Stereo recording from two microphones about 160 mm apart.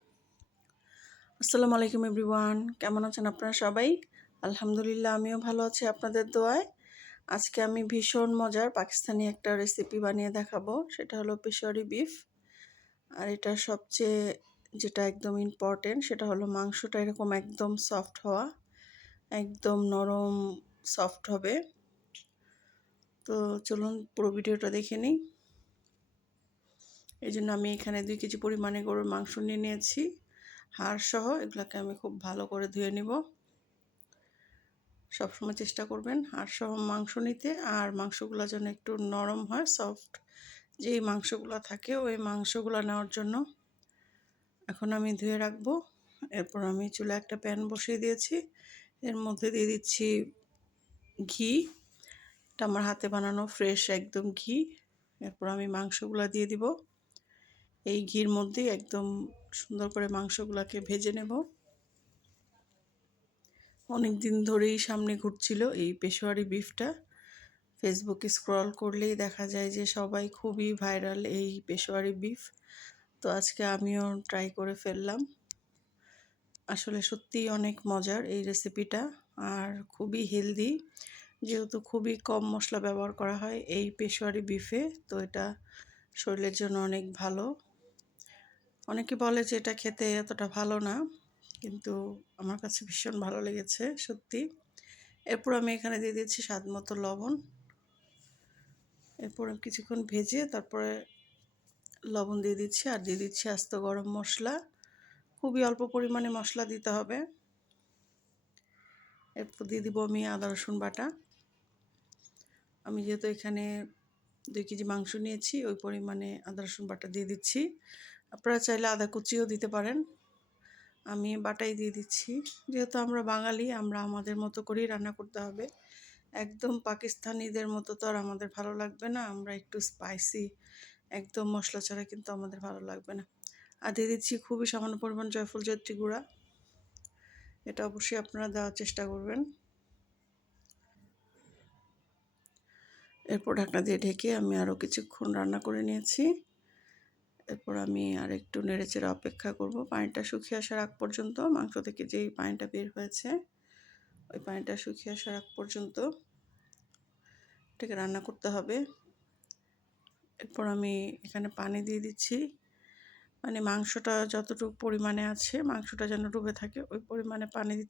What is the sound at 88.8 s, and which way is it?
Speech, 5° right (ahead or behind).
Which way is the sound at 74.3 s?
15° left (ahead or behind).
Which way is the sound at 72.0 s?
15° left (ahead or behind).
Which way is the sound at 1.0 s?
5° left (ahead or behind).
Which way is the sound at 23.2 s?
20° left (ahead or behind).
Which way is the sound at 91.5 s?
15° left (ahead or behind).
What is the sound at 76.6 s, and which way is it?
Speech, 10° left (ahead or behind).